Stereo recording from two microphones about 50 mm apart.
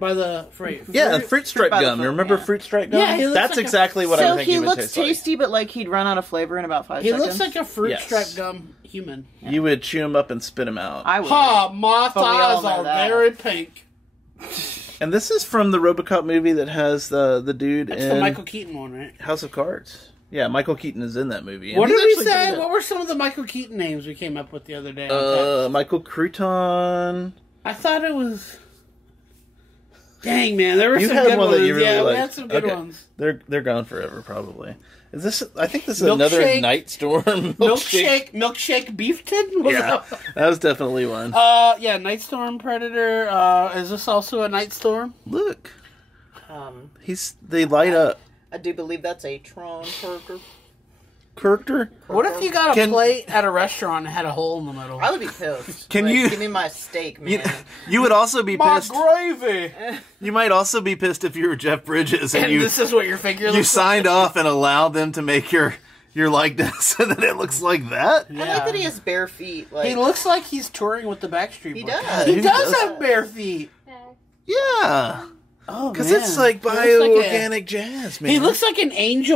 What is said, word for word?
By the fruit. Yeah, fruit, fruit stripe gum. You remember yeah. fruit stripe gum? Yeah, that's like exactly a, what so I think he, he would taste like. So he looks tasty, but like he'd run out of flavor in about five he seconds. He looks like a fruit yes. stripe gum human. Yeah. You would chew him up and spit him out. I would. Ha! My thighs are that. very pink. And this is from the RoboCop movie that has the the dude that's in the Michael Keaton one, right? House of Cards. Yeah, Michael Keaton is in that movie. What did we say? What were some of the Michael Keaton names we came up with the other day? Uh, Michael Crouton. I thought it was. Dang, man, there were you some good one ones. Really yeah, liked. we had some good okay. ones. They're they're gone forever, probably. Is this? I think this is milkshake, another Night Storm milkshake. Milkshake, milkshake beef tin. Was yeah, that? that was definitely one. Uh, yeah, Night Storm Predator. Uh, is this also a Night Storm? Look, um, he's they light up. I do believe that's a Tron character. Character? What if you got a Can, plate at a restaurant and had a hole in the middle? I would be pissed. Can like, you give me my steak, man? You, you would also be my pissed. My gravy. You might also be pissed if you were Jeff Bridges and, and you. This is what your figure. You looks signed like. off and allowed them to make your your likeness so that it looks like that. Yeah. I like that he has bare feet. Like, he looks like he's touring with the Backstreet Boys. He does. He, he does, does have bare feet. Yeah. Oh, because it's like bio-organic like jazz, man. He looks like an angel.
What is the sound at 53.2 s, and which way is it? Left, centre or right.
Speech, centre.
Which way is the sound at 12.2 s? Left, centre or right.
Left.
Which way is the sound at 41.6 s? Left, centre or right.
Left.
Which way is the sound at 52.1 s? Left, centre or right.
Left.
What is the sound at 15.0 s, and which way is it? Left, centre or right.
Speech, centre.